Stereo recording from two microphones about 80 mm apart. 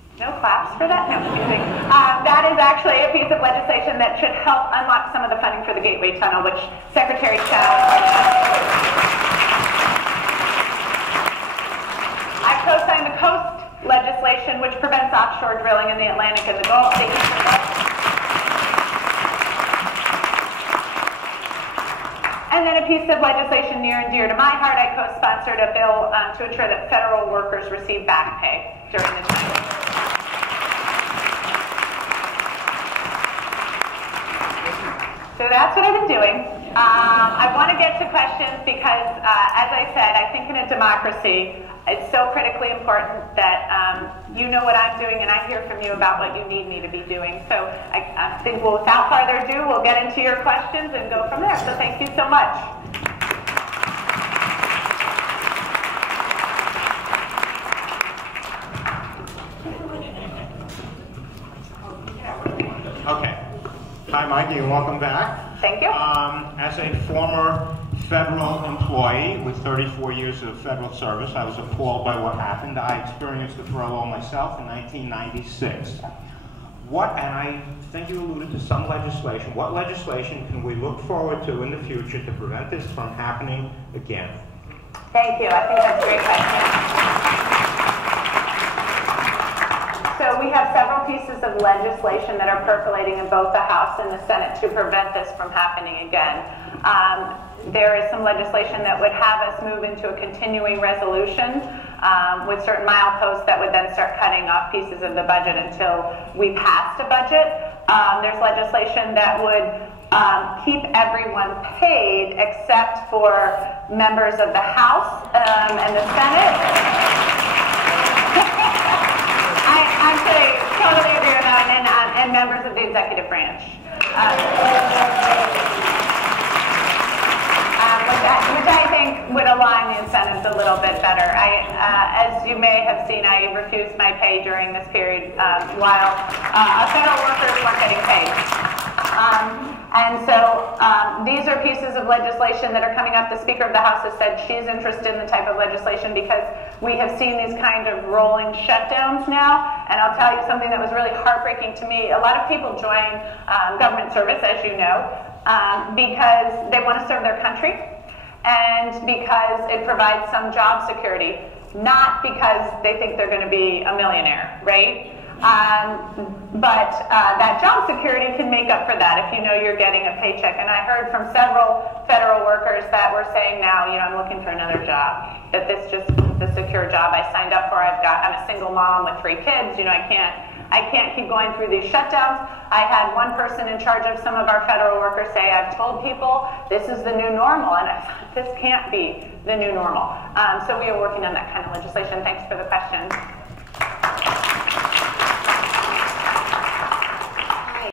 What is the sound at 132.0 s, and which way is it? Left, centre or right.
A woman's voice, left.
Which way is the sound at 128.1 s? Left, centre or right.
Left.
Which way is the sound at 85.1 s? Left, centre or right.
Left.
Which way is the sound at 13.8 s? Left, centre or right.
Left.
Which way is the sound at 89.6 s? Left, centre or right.
Left.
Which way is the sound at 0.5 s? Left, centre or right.
Left.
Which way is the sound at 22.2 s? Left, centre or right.
Left.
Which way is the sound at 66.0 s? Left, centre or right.
Left.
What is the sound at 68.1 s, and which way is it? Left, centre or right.
A man's voice, left.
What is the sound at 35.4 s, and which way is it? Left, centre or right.
A woman's voice, left.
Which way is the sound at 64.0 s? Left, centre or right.
Left.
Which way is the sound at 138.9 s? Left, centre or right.
Left.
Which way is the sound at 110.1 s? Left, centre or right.
Left.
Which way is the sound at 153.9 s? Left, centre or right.
Left.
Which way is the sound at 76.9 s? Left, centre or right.
Left.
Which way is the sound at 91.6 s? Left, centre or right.
Left.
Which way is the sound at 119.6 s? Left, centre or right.
Left.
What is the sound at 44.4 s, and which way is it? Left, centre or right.
A woman's voice, left.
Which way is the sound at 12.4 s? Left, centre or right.
Left.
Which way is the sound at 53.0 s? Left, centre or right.
Right.